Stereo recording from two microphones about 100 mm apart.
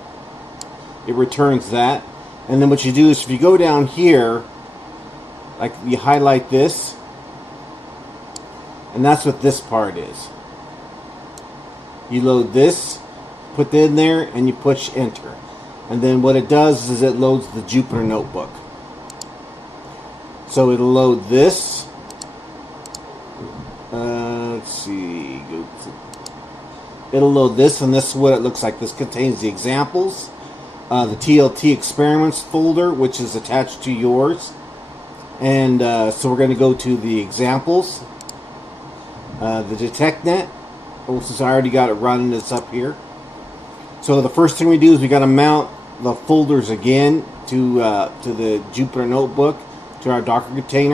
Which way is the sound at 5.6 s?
10° left (ahead or behind).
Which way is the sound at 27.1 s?
15° left (ahead or behind).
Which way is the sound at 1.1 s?
15° left (ahead or behind).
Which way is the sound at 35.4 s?
10° left (ahead or behind).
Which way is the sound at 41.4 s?
15° left (ahead or behind).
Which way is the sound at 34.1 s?
10° left (ahead or behind).